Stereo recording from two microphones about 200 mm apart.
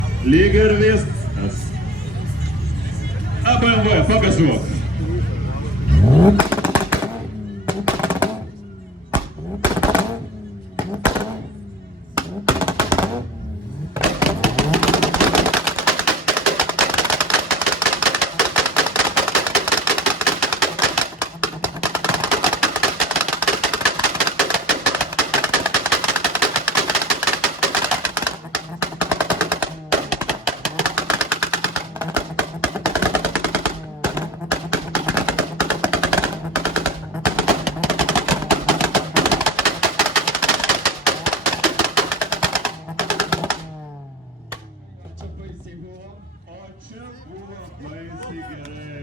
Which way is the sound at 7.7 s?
10° right (ahead or behind).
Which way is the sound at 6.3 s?
10° right (ahead or behind).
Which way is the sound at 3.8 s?
50° right (ahead or behind).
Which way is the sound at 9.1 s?
10° right (ahead or behind).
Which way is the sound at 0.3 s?
40° right (ahead or behind).